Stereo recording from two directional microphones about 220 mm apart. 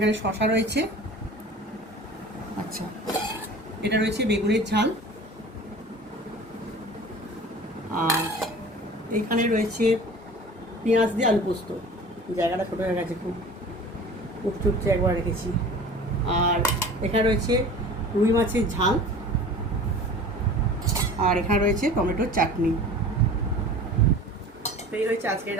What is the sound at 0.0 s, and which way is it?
A woman's voice, 55° right (ahead or behind).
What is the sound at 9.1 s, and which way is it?
Speech, 40° right (ahead or behind).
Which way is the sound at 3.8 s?
50° right (ahead or behind).